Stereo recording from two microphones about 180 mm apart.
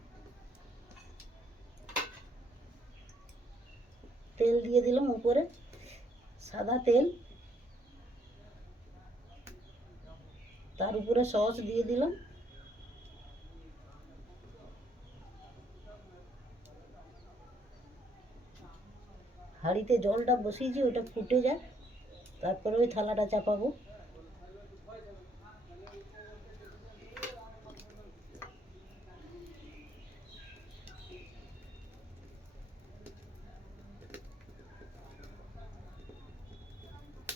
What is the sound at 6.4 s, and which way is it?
A woman's voice, 35° right (ahead or behind).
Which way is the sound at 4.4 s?
35° right (ahead or behind).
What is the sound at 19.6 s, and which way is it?
Speech, 35° right (ahead or behind).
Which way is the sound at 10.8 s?
40° right (ahead or behind).